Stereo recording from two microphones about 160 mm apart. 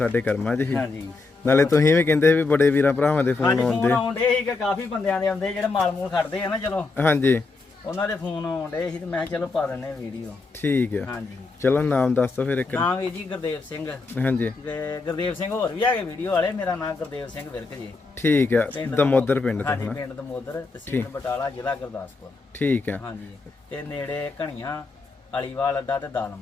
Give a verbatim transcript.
ਸਾਡੇ ਕਰਮਾਂ 'ਚ ਹੀ। ਹਾਂਜੀ ਨਾਲੇ ਤੁਸੀਂ ਵੀ ਕਹਿੰਦੇ ਵੀ ਬੜੇ ਵੀਰਾਂ ਭਰਾਵਾਂ ਦੇ ਫੋਨ ਆਉਂਦੇ ਆਉਂਦੇ ਸੀ ਕਿ ਕਾਫੀ ਬੰਦਿਆਂ ਦੇ ਆਉਂਦੇ ਜਿਹੜੇ ਮਾਲ ਮੂਲ ਖੜਦੇ ਆ ਨਾ। ਚਲੋ ਹਾਂਜੀ ਉਹਨਾਂ ਦੇ ਫੋਨ ਆਉਂਦੇ ਸੀ ਤੇ ਮੈਂ ਚਲੋ ਪਾ ਦਿੰਨੇ ਵੀਡੀਓ। ਠੀਕ ਹੈ ਹਾਂਜੀ ਚਲੋ ਨਾਮ ਦੱਸ ਦੋ ਫਿਰ ਇੱਕ। ਨਾਮ ਵੀ ਜੀ ਗੁਰਦੇਵ ਸਿੰਘ। ਹਾਂਜੀ ਤੇ ਗੁਰਦੇਵ ਸਿੰਘ ਹੋਰ ਵੀ ਹੈਗੇ ਵੀਡੀਓ ਵਾਲੇ। ਮੇਰਾ ਨਾਮ ਗੁਰਦੇਵ ਸਿੰਘ ਵਿਰਕ ਜੀ। ਠੀਕ ਹੈ ਦਮੋਦਰ ਪਿੰਡ ਤੋਂ। ਹਾਂਜੀ ਪਿੰਡ ਦਮੋਦਰ ਤਹਿਸੀਲ ਬਟਾਲਾ ਜ਼ਿਲ੍ਹਾ ਗੁਰਦਾਸਪੁਰ। ਠੀਕ ਹੈ ਹਾਂਜੀ ਤੇ ਨੇੜੇ ਘਣੀਆਂ ਅਲੀਵਾਲ ਅੱਡਾ ਤੇ ਦਾਲਮ।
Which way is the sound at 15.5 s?
15° left (ahead or behind).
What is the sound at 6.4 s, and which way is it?
A man's voice, 10° left (ahead or behind).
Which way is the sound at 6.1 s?
25° left (ahead or behind).